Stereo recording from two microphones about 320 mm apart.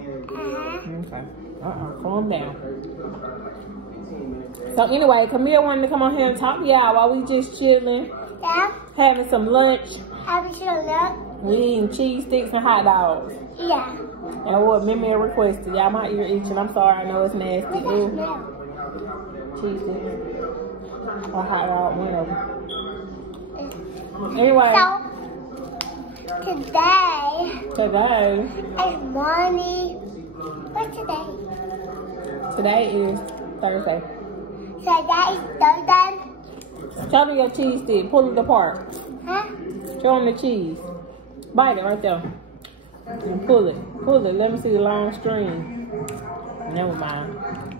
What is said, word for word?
Okay. Uh-uh. Calm down. So anyway, Camille wanted to come on here and talk to y'all while we just chilling. Yeah. Having some lunch. Having some lunch. We eating cheese sticks and hot dogs. Yeah. And what Mimi requested. Y'all, my ear itching. I'm sorry. I know it's nasty. Ooh. Cheese sticks. Or hot dog. One of them. Anyway. So, today. Today. It's money. What's today? Today is Thursday. Today is Thursday. Show me your cheese stick. Pull it apart. Huh? Show them the cheese. Bite it right there. And pull it. Pull it. Let me see the long string. Never mind.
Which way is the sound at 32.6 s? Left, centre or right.
Centre.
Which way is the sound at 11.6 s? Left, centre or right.
Centre.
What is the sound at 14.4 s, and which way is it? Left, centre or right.
A woman's voice, centre.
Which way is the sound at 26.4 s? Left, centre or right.
Centre.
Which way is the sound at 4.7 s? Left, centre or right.
Centre.